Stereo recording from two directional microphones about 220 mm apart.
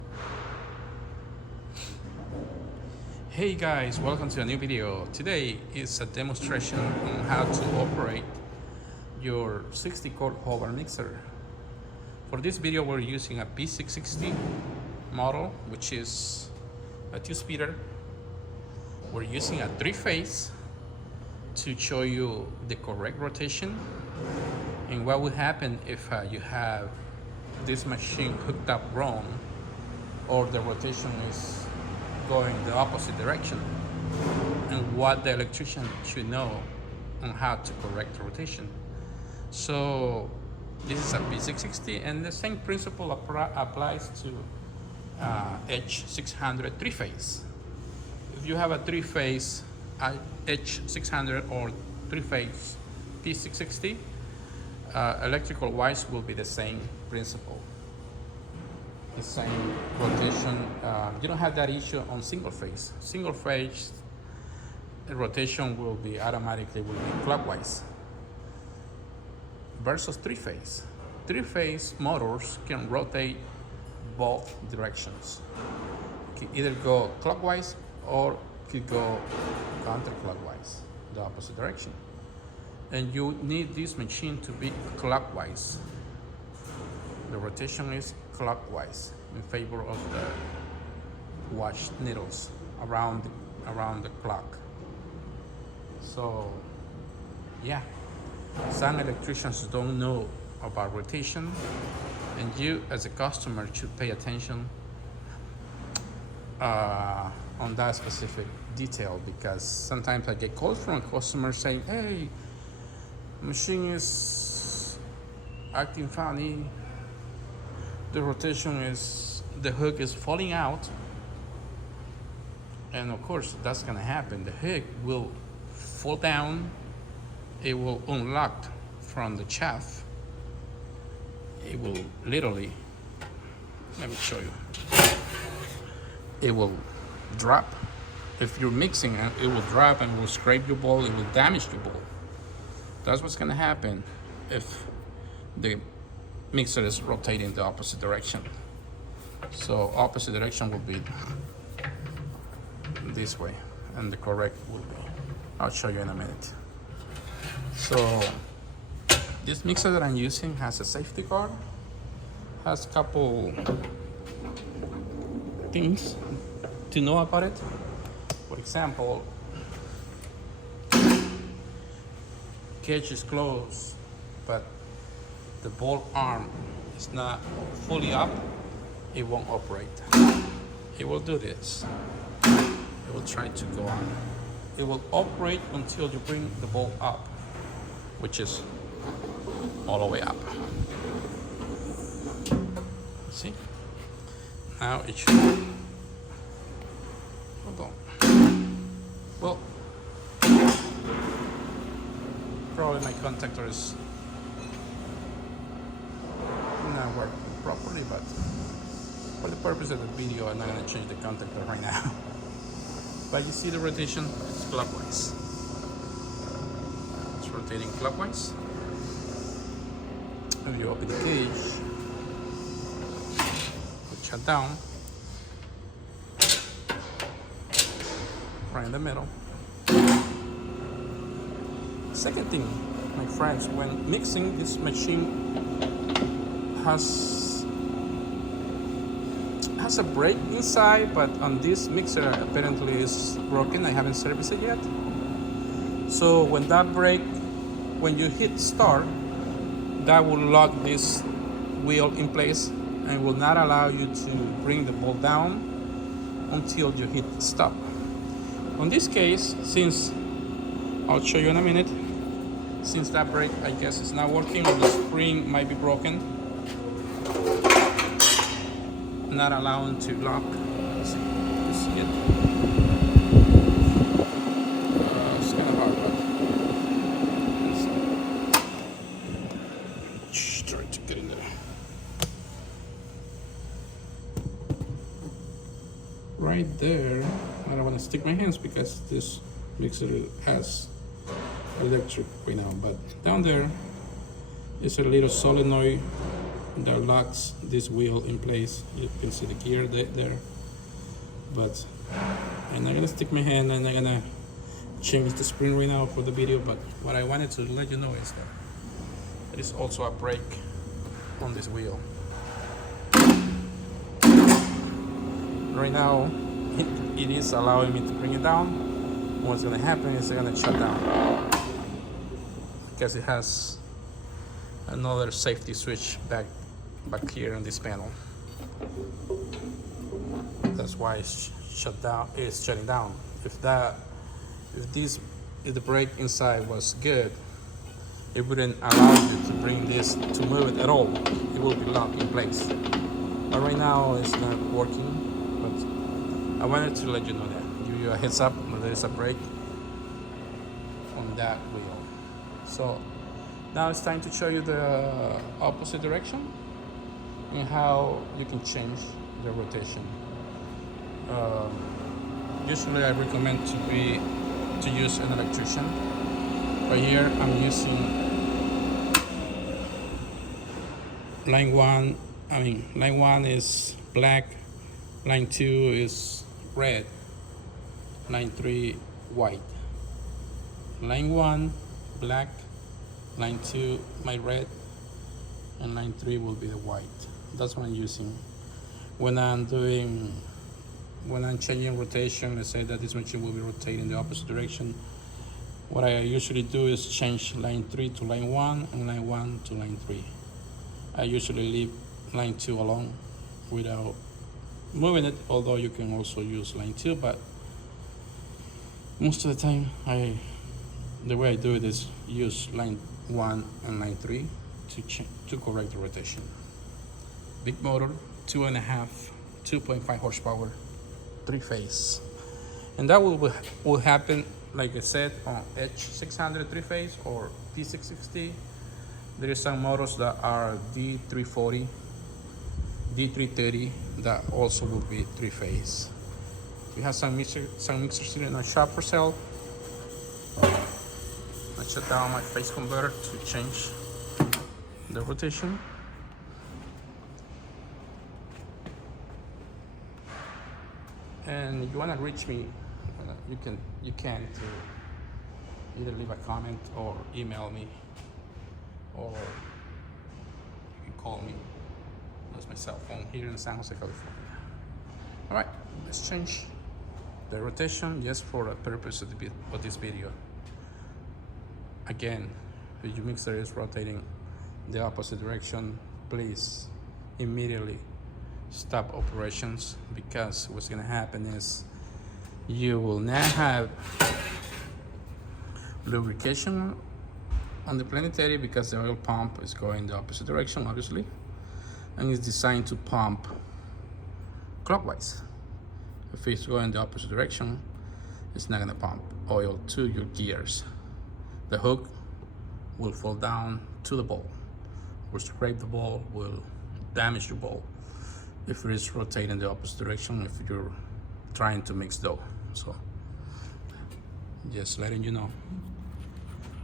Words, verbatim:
Hey guys, welcome to a new video. Today is a demonstration on how to operate your sixty core hover mixer. For this video we're using a P six sixty model, which is a two-speeder. We're using a three-phase to show you the correct rotation and what would happen if uh, you have this machine hooked up wrong or the rotation is going the opposite direction, and what the electrician should know on how to correct the rotation. So this is a P six sixty, and the same principle applies to uh, H six hundred three-phase. If you have a three-phase uh, H six hundred or three-phase P six sixty, uh, electrical wise will be the same principle, the same rotation. Uh, you don't have that issue on single phase. Single phase rotation will be automatically will be clockwise versus three phase. Three phase motors can rotate both directions. It can either go clockwise or could go counterclockwise, the opposite direction. And you need this machine to be clockwise. The rotation is clockwise in favor of the watch needles around around the clock. So yeah, some electricians don't know about rotation, and you as a customer should pay attention uh, on that specific detail, because sometimes I get calls from a customer saying, hey, machine is acting funny, the rotation is, the hook is falling out. And of course that's gonna happen. The hook will fall down, it will unlock from the shaft, it will literally, let me show you, it will drop. If you're mixing it, it will drop and will scrape your bowl, it will damage your bowl. That's what's gonna happen if the mixer is rotating the opposite direction. So opposite direction will be this way, and the correct will be, I'll show you in a minute. So this mixer that I'm using has a safety guard, has a couple things to know about it. For example, cage is closed, but the bolt arm is not fully up, it won't operate. It will do this. It will try to go on. It will operate until you bring the bolt up, which is all the way up. See? Now it should. Hold on. Well, probably my contactor is not working properly, but for the purpose of the video, I'm not going to change the contactor right now. But you see the rotation, it's clockwise. It's rotating clockwise. If you open the cage, put shut down, right in the middle. Second thing, my friends, when mixing, this machine has has a brake inside, but on this mixer apparently is broken. I haven't serviced it yet. So when that brake, when you hit start, that will lock this wheel in place and will not allow you to bring the bolt down until you hit stop. On this case, since I'll show you in a minute, since that brake I guess is not working or the spring might be broken, not allowing to lock. Let's see. This is good. Uh, it's kind of hard, but let's try to get in there. Right there. I don't want to stick my hands because this mixer has electric right now, but down there is a little solenoid that locks this wheel in place. You can see the gear there, but I'm not gonna stick my hand and I'm gonna change the spring right now for the video. But what I wanted to let you know is that there is also a brake on this wheel. Right now it, it is allowing me to bring it down. What's gonna happen is they're gonna shut down because it has another safety switch back back here on this panel. That's why it's shut down. It's shutting down. If that, if this, if the brake inside was good, it wouldn't allow you to bring this to move it at all. It will be locked in place. But right now it's not working. But I wanted to let you know that, give you a heads up that there is a brake on that wheel. So now it's time to show you the opposite direction and how you can change the rotation. Um, usually I recommend to be to use an electrician, but here I'm using line one. I mean, line one is black, line two is red, line three white. Line one black, line two my red, and line three will be the white. That's what I'm using when I'm doing when I'm changing rotation. Let's say that this machine will be rotating the opposite direction. What I usually do is change line three to line one and line one to line three. I usually leave line two alone without moving it, although you can also use line two, but most of the time I the way I do it is use line one and line three to ch to correct the rotation. Big motor, two and a half, two point five horsepower, three phase, and that will will happen, like I said, on H six hundred three phase or D six sixty. There is some models that are D three forty, D three thirty that also will be three phase. We have some mixer, some mixers here in our shop for sale. I shut down my phase converter to change the rotation. And if you want to reach me, uh, you can you can to either leave a comment or email me, or you can call me. That's my cell phone here in San Jose, California. All right, let's change the rotation just for the purpose of, the, of this video. Again, if your mixer is rotating the opposite direction, please immediately stop operations, because what's going to happen is you will not have lubrication on the planetary, because the oil pump is going the opposite direction, obviously, and it's designed to pump clockwise. If it's going the opposite direction, it's not going to pump oil to your gears. The hook will fall down to the ball, will scrape the ball, will damage the ball if it is rotating the opposite direction, if you're trying to mix dough. So just letting you know.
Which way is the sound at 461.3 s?
5° left (ahead or behind).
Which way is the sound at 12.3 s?
10° right (ahead or behind).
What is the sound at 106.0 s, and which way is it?
Tick-tock, 10° right (ahead or behind).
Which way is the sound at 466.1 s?
15° right (ahead or behind).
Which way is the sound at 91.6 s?
10° right (ahead or behind).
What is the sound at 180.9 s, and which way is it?
Speech, centre (ahead or behind).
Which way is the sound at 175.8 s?
10° right (ahead or behind).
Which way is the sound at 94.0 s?
10° right (ahead or behind).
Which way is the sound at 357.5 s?
20° right (ahead or behind).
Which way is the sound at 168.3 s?
15° right (ahead or behind).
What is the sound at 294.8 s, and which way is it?
A man's voice, 35° left (ahead or behind).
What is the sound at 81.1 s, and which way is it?
A man's voice, 15° right (ahead or behind).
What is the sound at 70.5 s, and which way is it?
A man's voice, 10° right (ahead or behind).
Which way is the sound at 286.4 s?
35° left (ahead or behind).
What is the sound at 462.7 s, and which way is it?
Speech, 5° left (ahead or behind).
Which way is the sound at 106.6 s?
10° right (ahead or behind).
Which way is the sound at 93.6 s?
10° right (ahead or behind).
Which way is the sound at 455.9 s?
15° right (ahead or behind).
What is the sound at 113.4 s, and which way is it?
Speech, 15° right (ahead or behind).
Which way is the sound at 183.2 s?
Centre (ahead or behind).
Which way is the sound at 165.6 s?
35° right (ahead or behind).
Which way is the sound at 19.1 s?
Centre (ahead or behind).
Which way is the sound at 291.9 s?
35° left (ahead or behind).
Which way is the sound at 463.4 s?
15° right (ahead or behind).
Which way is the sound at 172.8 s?
5° right (ahead or behind).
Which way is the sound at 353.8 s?
10° right (ahead or behind).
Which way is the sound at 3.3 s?
Centre (ahead or behind).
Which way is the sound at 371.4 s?
35° right (ahead or behind).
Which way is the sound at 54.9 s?
5° right (ahead or behind).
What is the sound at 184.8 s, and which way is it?
A man's voice, 15° left (ahead or behind).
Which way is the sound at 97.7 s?
10° right (ahead or behind).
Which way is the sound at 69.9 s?
15° right (ahead or behind).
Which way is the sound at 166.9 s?
25° right (ahead or behind).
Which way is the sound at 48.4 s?
5° right (ahead or behind).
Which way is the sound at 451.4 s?
10° right (ahead or behind).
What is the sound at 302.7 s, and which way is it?
A man's voice, 30° left (ahead or behind).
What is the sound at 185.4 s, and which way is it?
Speech, 10° right (ahead or behind).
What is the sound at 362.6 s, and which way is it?
A man's voice, 15° right (ahead or behind).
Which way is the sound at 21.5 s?
5° right (ahead or behind).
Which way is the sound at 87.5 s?
10° right (ahead or behind).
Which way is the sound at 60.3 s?
15° right (ahead or behind).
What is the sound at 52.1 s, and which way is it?
A man's voice, 10° right (ahead or behind).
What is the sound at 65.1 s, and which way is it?
A man's voice, 5° right (ahead or behind).